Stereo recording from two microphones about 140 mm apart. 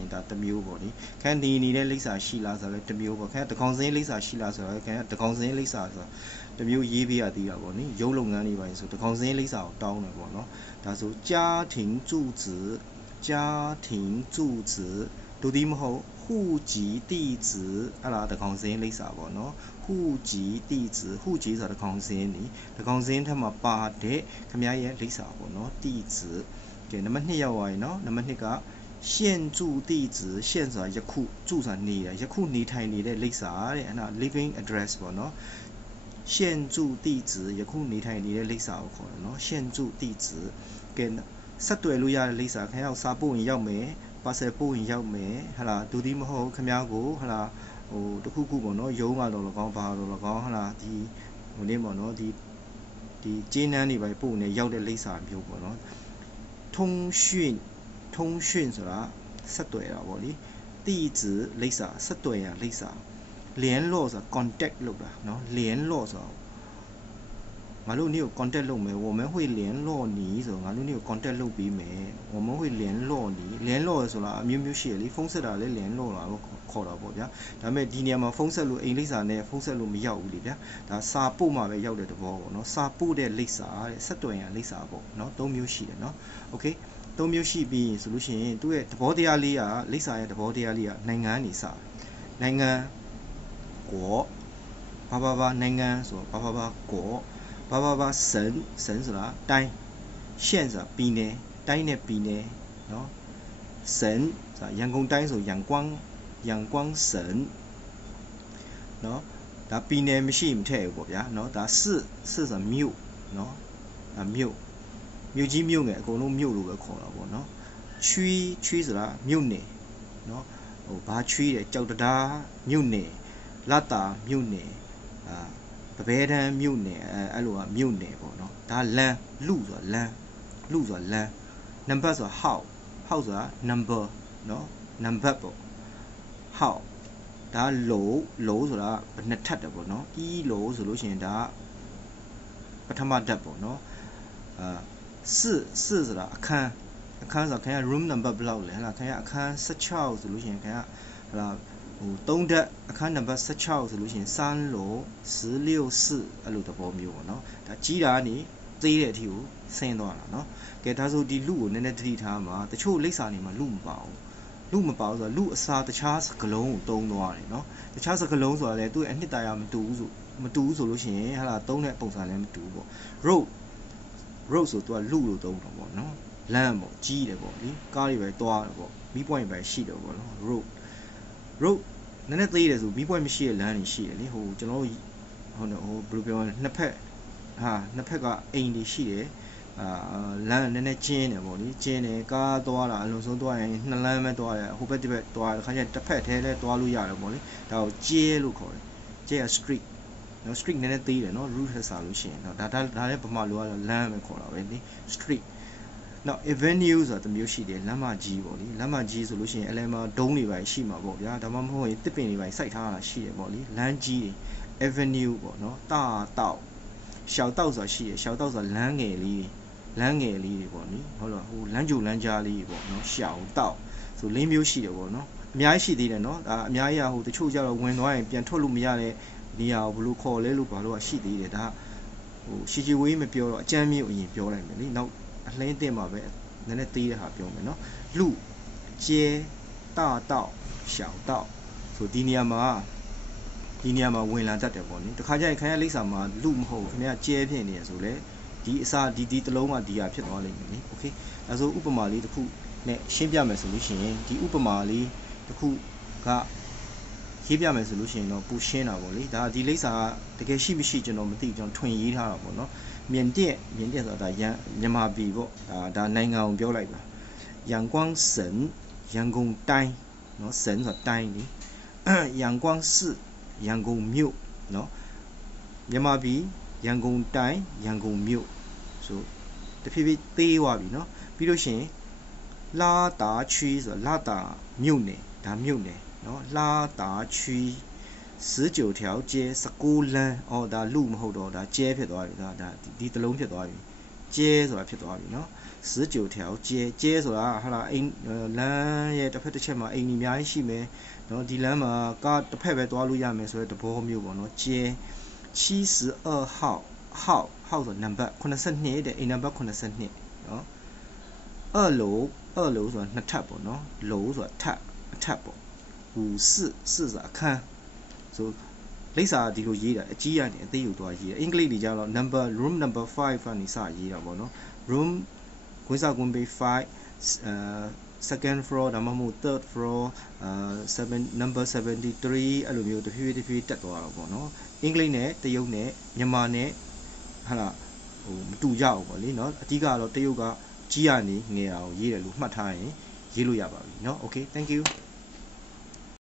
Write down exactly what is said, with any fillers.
that the mule body can the need a lisa sheila select the mule cat the consent lisa sheila can the consent lisa the mule ye at the abony yolong anyway so the consent lisa down a no that's so家庭住址家庭住址 to the ho 户籍地址 ala the consent lisa no 户籍地址户籍是 the consent the consent 他们把的他们也 lisa no 地址 给那么你要为喏，那么那个现住地址现在一库住上你的，一库你睇你的历史的那 living address 啵喏，现住地址一库你睇你的历史可能喏，现住地址跟實對路亞歷史睇有三部要咩，八十部要咩，係啦，到底冇好咁樣個係啦，哦，都酷酷啵喏，有啊，落落講，白落落講係啦，啲我哋啵喏，啲啲艱難啲位部呢有啲歷史票啵喏。 通讯，通讯是啦，是对了，我哩地址 Lisa 是对啊 ，Lisa 联络是 contact 录啦，喏，联络是，马路你有 contact 录没？我们会联络你，是马路你有 contact 录比没？我们会联络你，联络是啦，苗苗写哩，风色啦，你联络啦，我考到不呀？但係今年嘛，風色路 Lisa 呢，風色路咪有哩呀，但沙布嘛咪有得多喎，喏，沙布的 Lisa 是對啊 ，Lisa 啵，喏，都苗寫的喏。 OK， 都苗寫邊是路線，都係特別啲哩啊 ，Lisa 係特別啲哩啊，နိုင်ငံLisa，နိုင်ငံ國，八八八နိုင်ငံ所八八八國，八八八省省是啦，တိုင်း縣是邊呢？တိုင်း呢邊呢？喏，省是陽光တိုင်း所陽光陽光省，喏，但邊呢咪係唔聽過呀？喏，但市市是廟，喏，啊廟。 廟之廟嘅，嗰種廟路嘅可能喎，喏，區區是啦，廟內，喏，哦，把區嘅叫得打廟內，拉達廟內，啊，特別係廟內，誒，အဲ့လို啊廟內喎，喏，但係欄路咗欄，路咗欄 ，number 就 how，how 就 number，喏 ，number 噃 ，how，但係樓樓就啦，不能拆嘅喎，喏，一樓就လို့先打，不他媽得喎，喏，啊。 四四是啦，看，看就看下 room number 不老嘞，啦，看下看十七號是路線，看下，係啦，哦，東的看 number 十七號是路線，三樓十六四一路就報苗喏，但既然你這一條升到啦喏，給他說啲路呢呢啲他嘛，但係歷史呢嘛路唔飽，路唔飽就路沙的差是個窿東到嚟喏，的差是個窿所嚟都人哋大家唔堵住，唔堵住路線，係啦，東呢ပုံ上嚟唔堵喎 ，road。 road ဆိုတော့路လို့တုံးတော့ဗောနော်လမ်းပေါ့ကြီးတယ်ဗောလေကားတွေပဲတွားတယ်ဗောမီးပွိုင်းပဲရှိတယ်ဗောနော် road road နည်းနည်းသေးတယ်ဆိုမီးပွိုင်းမရှိတဲ့လမ်းတွေရှိတယ်လေဟိုကျွန်တော်တို့ဟိုဟိုဘယ်လိုပြောလဲနှစ်ဖက်ဟာနှစ်ဖက်ကအိမ်တွေရှိတယ်အာလမ်းနည်းနည်းကျင်းတယ်ပေါ့လေကျင်းတယ်ကားသွားတာအလုံးစုံသွားရင်နှစ်လမ်းပဲသွားတယ်ဟိုဘက်ဒီဘက်သွားတယ်ခါကျတစ်ဖက်ထဲလဲသွားလို့ရတယ်ပေါ့လေဒါကိုကျဲလို့ခေါ်တယ်ကျဲ street နော် street နည်းနည်းသေးတယ်နော် route ထက်စားလို့ရှိရင်နော်ဒါဒါဒါလည်းပမာလိုကတော့လမ်းပဲခေါ်တာပဲလေ street နော် avenue ဆိုတာတစ်မျိုးရှိတယ်လမ်းမကြီးပေါ့လေလမ်းမကြီးဆိုလို့ရှိရင်အလဲမှာဒုံးတွေပဲရှိမှာပေါ့ဗျာဒါမှမဟုတ်ရင်တစ်ပင်တွေပဲစိုက်ထားတာရှိတယ်ပေါ့လေလမ်းကြီးတွေ avenue ပေါ့နော်တာတောက်ရှောက်တောက်ဆိုတာရှိတယ်ရှောက်တောက်ဆိုတာလမ်းငယ်လေးလမ်းငယ်လေးတွေပေါ့နိဟုတ်လားဟိုလမ်းကြိုလမ်းကြားလေးပေါ့နော်ရှောက်တောက်ဆိုလေးမျိုးရှိတယ်ပေါ့နော်အများကြီးရှိသေးတယ်နော်ဒါအများကြီးဟိုတချို့ကျတော့ဝင်သွားရင်ပြန်ထွက်လို့မရတဲ့နေရာကိုဘယ်လိုခေါ်လဲလို့ဘာလို့ကရှိသေးတယ်ဒါဟိုရှီရှီဝေးမပြောတော့အကျမ်းမျိုးအရင်ပြောလိုက်မယ်နိနောက်အလှင်းတင်မှာပဲနည်းနည်းသေးတဲ့ဟာပြောမယ်နော်လူကျဲတာတောက်ရှောက်တောက်ဆိုဒီနေရာမှာဒီနေရာမှာဝင်လာတတ်တယ်ပေါ့နိတခါကျရင်ခိုင်ရလိမ့်စာမှာလူမဟုတ်ခင်ဗျာကျဲဖြစ်နေရဆိုလဲဒီအစားဒီဒီတလုံးကဒီဟာဖြစ်သွားလိမ့်မယ်နိโอเคဒါဆိုဥပမာလေးတစ်ခုနဲ့ရှင်းပြမယ်ဆိုလို့ရှိရင်ဒီဥပမာလေးတစ်ခုကရေးပြမယ်ဆိုလို့ရှိရင်တော့ပူရှင်းတာပေါ့လေဒါဒီလိမ့်စာတကယ်ရှိမရှိကျွန်တော်မသိကျွန်တော်ထွင်ရေးထားတာပေါ့နော်缅甸缅甸ဆိုတာရန်မြန်မာပြည်ပေါ့ဒါဒါနိုင်ငံကိုပြောလိုက်ပါ阳光省阳光တိုင်းနော်省ဆိုတာတိုင်းနိ阳光市ရန်ကုန်မြို့နော်မြန်မာပြည်ရန်ကုန်တိုင်းရန်ကုန်မြို့ဆိုတဖြည်းဖြည်းသေးသွားပြီနော်ပြီးလို့ရှိရင်လာတာချွီဆိုလာတာမြို့နယ်ဒါမြို့နယ်နော်လာတာချွီ十九条街十九လမ်းအော်ဒါလူမဟုတ်တော့ဒါကျဲဖြစ်သွားပြီဒါဒါဒီတလုံးဖြစ်သွားပြီကျဲဆိုတာဖြစ်သွားပြီနော်十九条街ကျဲဆိုတာဟာလာအိမ်လမ်းရဲ့တစ်ဖက်တစ်ချက်မှာအိမ်ကြီးအများကြီးရှိမယ်နော်ဒီလမ်းမှာကားတစ်ဖက်ပဲသွားလို့ရမယ်ဆိုတဲ့သဘောမျိုးပေါ့နော်ကျဲ七十二号号号ဆိုနံပါတ်eighty-twoတဲ့အိမ်နံပါတ်eighty-twoနော်二楼二楼ဆိုတာနှစ်ထပ်ပေါ့နော်楼ဆိုတာထပ်အထပ်ပေါ့五四四ဆိုတာအခန်းဆိုလိပ်စာဒီလိုရေးတာအကြီးကနေအသေးကိုသွားရေးတယ်အင်္ဂလိပ်တွေကျတော့ number room number five ကနေစရေးတာပေါ့နော် room ခွင့်စာကွန်ပေfiveအဲ second floor ဒါမှမဟုတ် third floor အဲ seven number seventy-three အဲ့လိုမျိုးတဖြည်းဖြည်းတက်သွားတာပေါ့နော်အင်္ဂလိပ်နဲ့တရုတ်နဲ့မြန်မာနဲ့ဟာလာဟိုမတူကြဘူးပေါ့လေနော်အဓိကတော့တရုတ်ကကြီးရနေငယ်အောင်ရေးတယ်လို့မှတ်ထားရင်ရေးလို့ရပါပြီเนาะ okay thank you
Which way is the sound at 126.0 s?
25° right (ahead or behind).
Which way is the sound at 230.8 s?
25° right (ahead or behind).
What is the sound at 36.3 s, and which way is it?
Speech, 25° right (ahead or behind).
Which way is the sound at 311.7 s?
20° right (ahead or behind).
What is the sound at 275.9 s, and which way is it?
Speech, 25° right (ahead or behind).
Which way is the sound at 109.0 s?
25° right (ahead or behind).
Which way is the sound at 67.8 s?
25° right (ahead or behind).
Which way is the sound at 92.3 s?
25° right (ahead or behind).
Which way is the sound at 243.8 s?
20° right (ahead or behind).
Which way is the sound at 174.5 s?
25° right (ahead or behind).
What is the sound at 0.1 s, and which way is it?
Speech, 25° right (ahead or behind).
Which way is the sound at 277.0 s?
20° right (ahead or behind).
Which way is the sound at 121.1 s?
20° right (ahead or behind).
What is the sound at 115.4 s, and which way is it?
Speech, 20° right (ahead or behind).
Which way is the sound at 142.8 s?
20° right (ahead or behind).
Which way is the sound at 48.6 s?
20° right (ahead or behind).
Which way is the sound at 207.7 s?
20° right (ahead or behind).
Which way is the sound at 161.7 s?
20° right (ahead or behind).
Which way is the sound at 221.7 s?
20° right (ahead or behind).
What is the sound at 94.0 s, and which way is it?
Speech, 25° right (ahead or behind).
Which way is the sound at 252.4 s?
Centre (ahead or behind).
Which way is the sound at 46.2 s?
20° right (ahead or behind).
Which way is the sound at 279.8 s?
20° right (ahead or behind).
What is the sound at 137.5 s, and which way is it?
Speech, 20° right (ahead or behind).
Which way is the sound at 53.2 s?
25° right (ahead or behind).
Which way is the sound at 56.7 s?
25° right (ahead or behind).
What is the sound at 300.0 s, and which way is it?
Speech, 20° right (ahead or behind).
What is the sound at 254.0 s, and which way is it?
Speech, 25° right (ahead or behind).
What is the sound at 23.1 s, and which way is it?
Speech, 20° right (ahead or behind).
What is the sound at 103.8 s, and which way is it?
Speech, 20° right (ahead or behind).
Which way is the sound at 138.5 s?
20° right (ahead or behind).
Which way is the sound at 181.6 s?
20° right (ahead or behind).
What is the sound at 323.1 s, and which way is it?
Speech, 25° right (ahead or behind).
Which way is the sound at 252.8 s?
25° right (ahead or behind).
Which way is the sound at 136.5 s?
20° right (ahead or behind).